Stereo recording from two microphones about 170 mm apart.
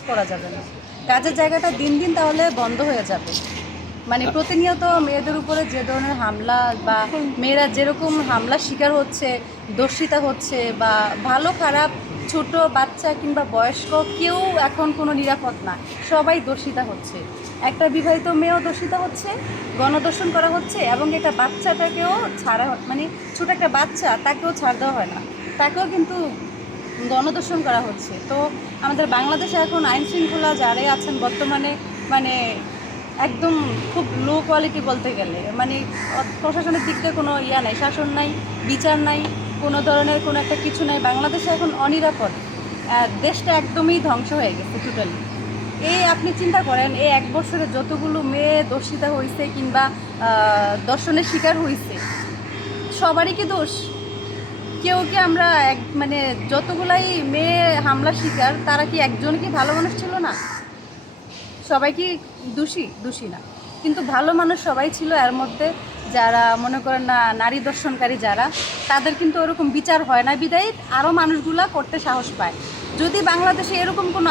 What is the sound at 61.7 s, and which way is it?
A woman's voice, 10° left (ahead or behind).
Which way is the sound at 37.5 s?
35° left (ahead or behind).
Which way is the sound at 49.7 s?
10° left (ahead or behind).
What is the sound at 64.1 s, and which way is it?
A woman's voice, 15° left (ahead or behind).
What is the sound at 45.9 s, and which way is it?
Speech, 30° left (ahead or behind).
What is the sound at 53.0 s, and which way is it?
Speech, 15° left (ahead or behind).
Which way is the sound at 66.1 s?
10° left (ahead or behind).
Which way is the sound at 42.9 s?
30° left (ahead or behind).